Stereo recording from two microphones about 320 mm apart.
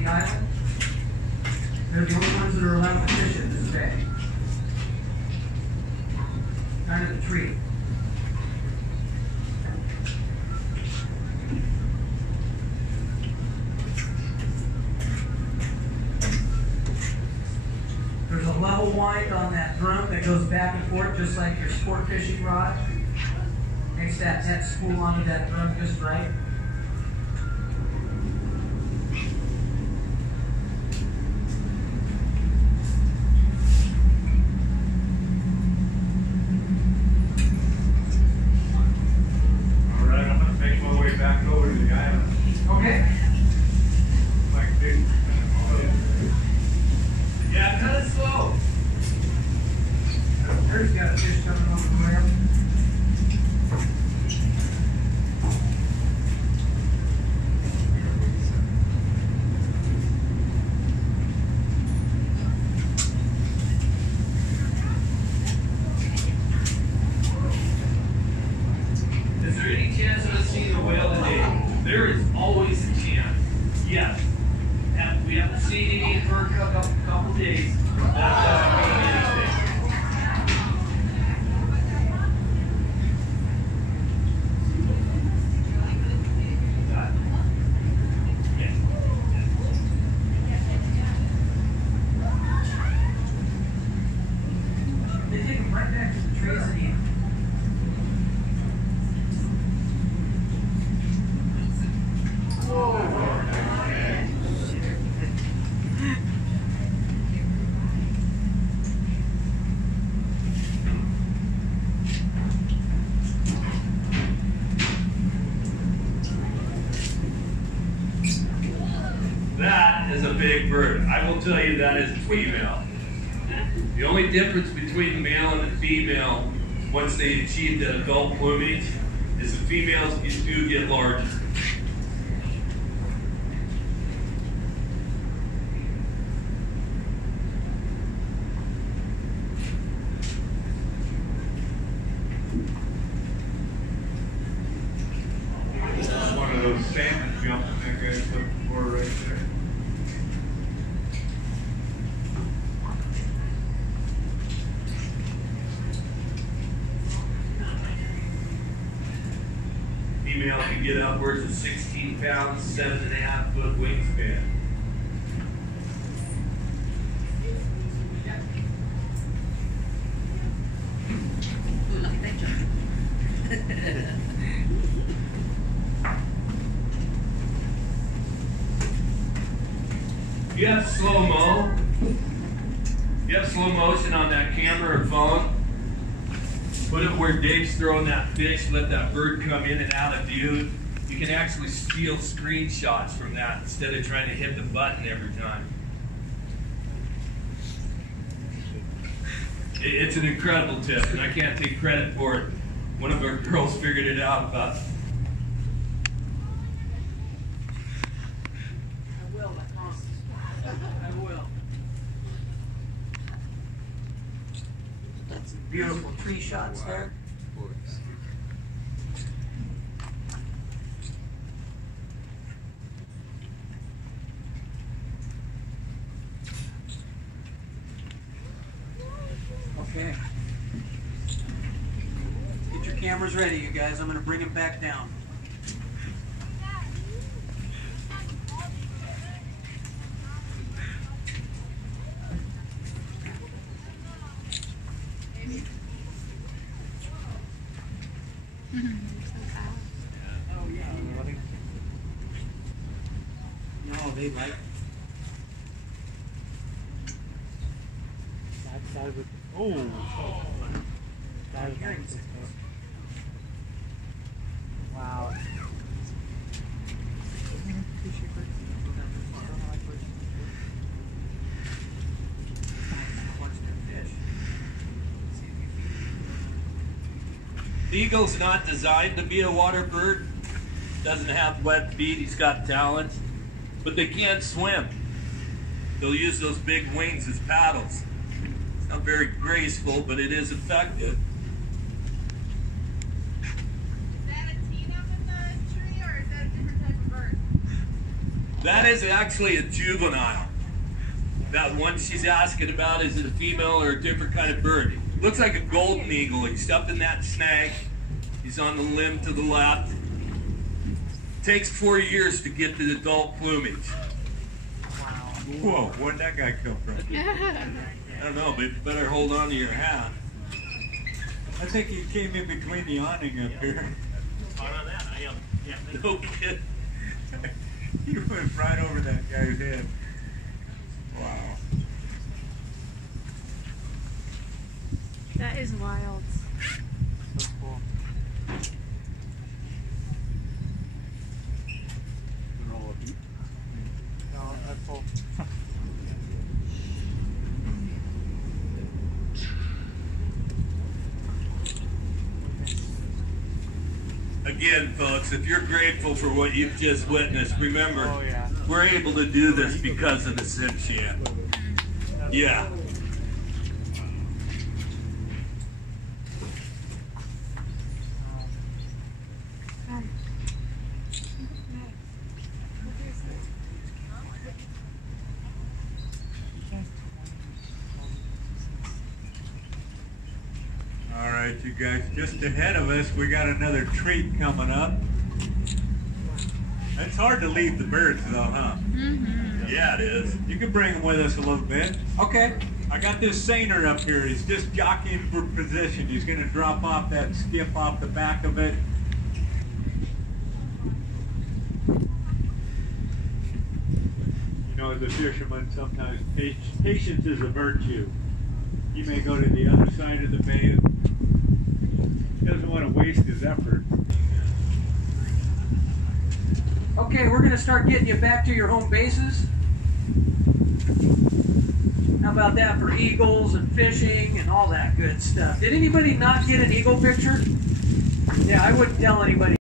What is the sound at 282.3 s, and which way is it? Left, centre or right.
Speech, centre.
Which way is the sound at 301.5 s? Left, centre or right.
Right.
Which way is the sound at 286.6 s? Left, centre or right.
Right.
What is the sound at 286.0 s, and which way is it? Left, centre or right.
A man's voice, right.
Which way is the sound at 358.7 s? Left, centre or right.
Centre.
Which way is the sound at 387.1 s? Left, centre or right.
Right.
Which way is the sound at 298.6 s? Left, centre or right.
Right.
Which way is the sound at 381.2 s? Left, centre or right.
Right.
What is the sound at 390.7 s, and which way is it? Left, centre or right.
A man's voice, right.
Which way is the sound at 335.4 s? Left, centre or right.
Centre.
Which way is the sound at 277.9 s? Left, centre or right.
Right.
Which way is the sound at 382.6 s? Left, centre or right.
Right.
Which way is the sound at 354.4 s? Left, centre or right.
Right.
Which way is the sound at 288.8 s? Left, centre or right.
Right.